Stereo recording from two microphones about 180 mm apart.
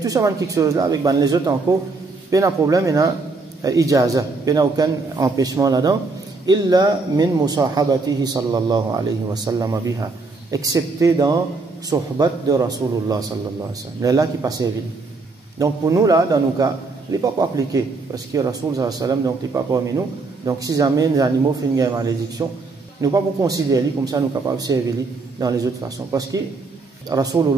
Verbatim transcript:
tout quelque chose là avec les autres encore pas de problème il y a ijaza il n'y a aucun empêchement là-dedans illa min musahabatihi sallallahu alayhi wa sallam biha excepté dans sohbat de Rasulullah sallallahu alayhi wa sallam là qui passe vite donc pour nous là dans nos cas il n'est pas pour appliquer parce que Rasul sallallahu alayhi wa sallam donc il n'est pas parmi nous donc si jamais les animaux font une malédiction nous ne pouvons pas pour considérer comme ça nous sommes capables de servir dans les autres façons parce que Rasulullah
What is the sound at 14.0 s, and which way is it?
A man's voice, 20° right (ahead or behind).